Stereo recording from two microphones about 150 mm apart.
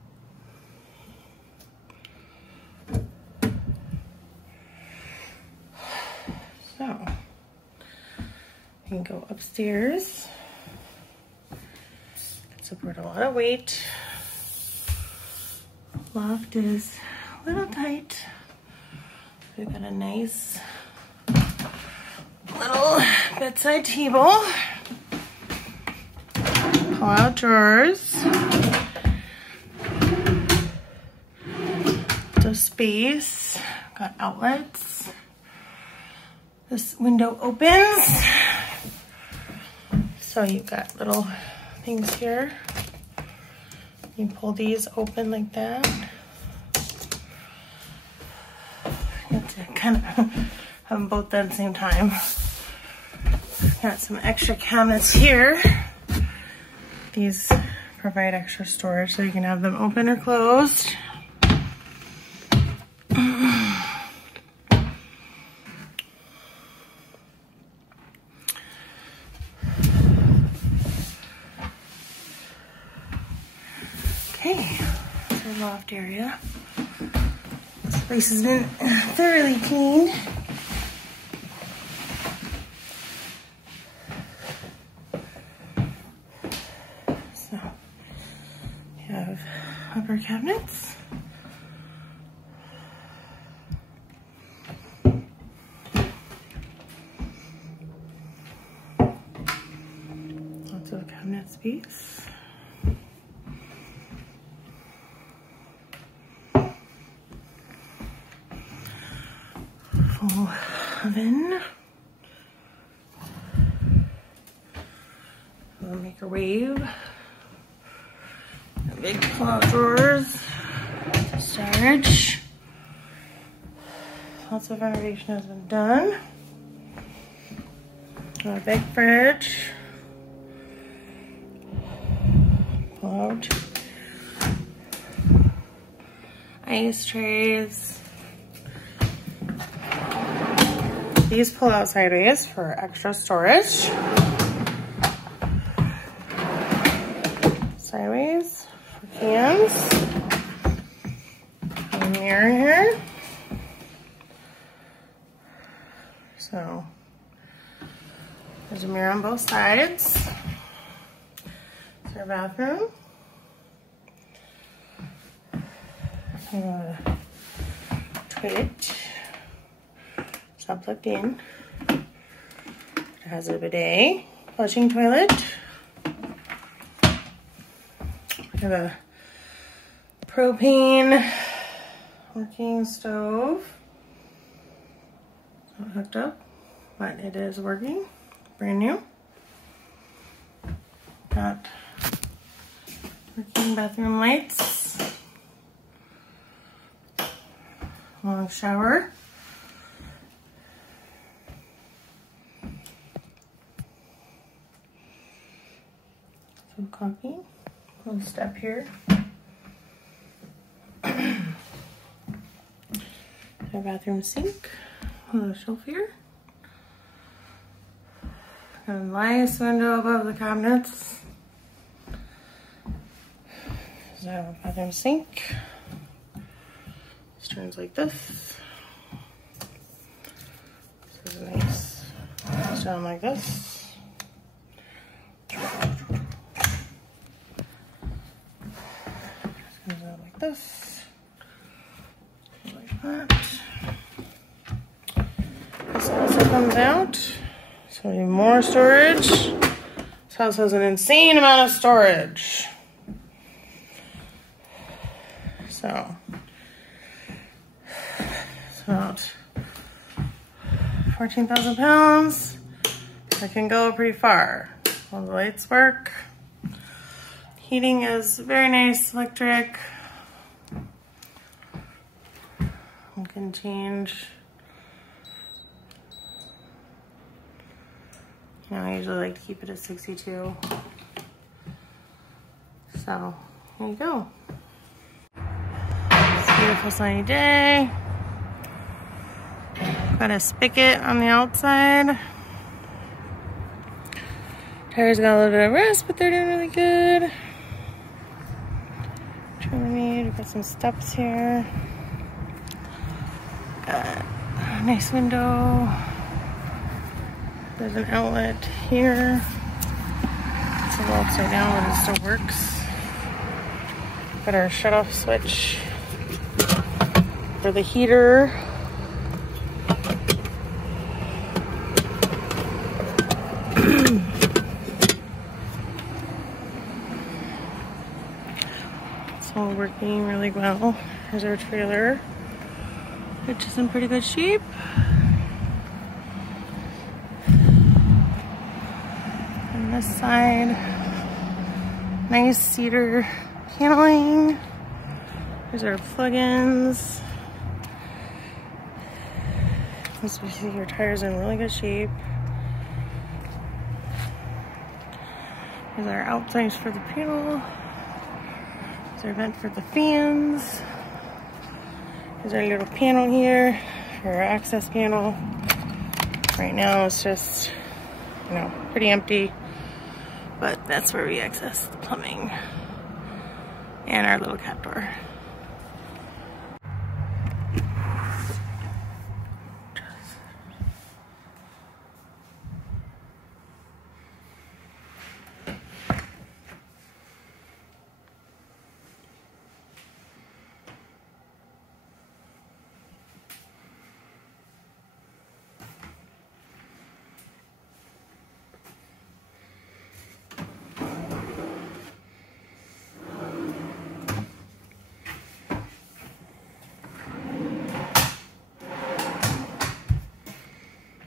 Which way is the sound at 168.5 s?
10° left (ahead or behind).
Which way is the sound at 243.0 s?
10° left (ahead or behind).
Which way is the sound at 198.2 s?
15° left (ahead or behind).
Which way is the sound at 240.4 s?
20° left (ahead or behind).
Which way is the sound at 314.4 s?
5° left (ahead or behind).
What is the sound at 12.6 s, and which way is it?
Speech, 5° left (ahead or behind).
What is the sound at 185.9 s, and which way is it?
Speech, 10° left (ahead or behind).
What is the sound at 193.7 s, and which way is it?
Speech, 15° left (ahead or behind).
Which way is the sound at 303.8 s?
Centre (ahead or behind).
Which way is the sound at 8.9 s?
5° left (ahead or behind).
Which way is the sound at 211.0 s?
5° left (ahead or behind).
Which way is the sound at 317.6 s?
5° left (ahead or behind).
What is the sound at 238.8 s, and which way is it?
Music, 20° left (ahead or behind).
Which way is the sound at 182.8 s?
5° left (ahead or behind).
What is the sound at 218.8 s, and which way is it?
Speech, centre (ahead or behind).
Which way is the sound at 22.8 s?
10° left (ahead or behind).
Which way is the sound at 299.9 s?
Centre (ahead or behind).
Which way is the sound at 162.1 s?
15° left (ahead or behind).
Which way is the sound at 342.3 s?
20° left (ahead or behind).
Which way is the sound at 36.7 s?
5° left (ahead or behind).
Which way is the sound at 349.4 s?
10° left (ahead or behind).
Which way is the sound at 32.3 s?
5° left (ahead or behind).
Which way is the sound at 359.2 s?
15° left (ahead or behind).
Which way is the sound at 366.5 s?
10° left (ahead or behind).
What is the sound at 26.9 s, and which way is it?
Speech, 5° left (ahead or behind).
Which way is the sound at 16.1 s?
5° left (ahead or behind).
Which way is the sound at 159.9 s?
20° left (ahead or behind).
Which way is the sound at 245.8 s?
5° left (ahead or behind).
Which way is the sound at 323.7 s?
10° right (ahead or behind).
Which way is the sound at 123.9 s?
5° left (ahead or behind).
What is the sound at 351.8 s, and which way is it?
Speech, 5° right (ahead or behind).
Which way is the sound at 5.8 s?
10° left (ahead or behind).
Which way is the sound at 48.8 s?
10° left (ahead or behind).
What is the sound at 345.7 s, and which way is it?
Speech, 10° left (ahead or behind).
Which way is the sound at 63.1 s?
5° left (ahead or behind).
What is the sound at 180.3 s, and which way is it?
Speech, 10° left (ahead or behind).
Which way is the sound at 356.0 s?
10° left (ahead or behind).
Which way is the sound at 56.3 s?
10° left (ahead or behind).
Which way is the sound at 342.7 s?
20° left (ahead or behind).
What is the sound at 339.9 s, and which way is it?
A woman's voice, 15° left (ahead or behind).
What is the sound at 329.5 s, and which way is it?
Speech, 10° left (ahead or behind).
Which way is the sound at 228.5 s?
10° left (ahead or behind).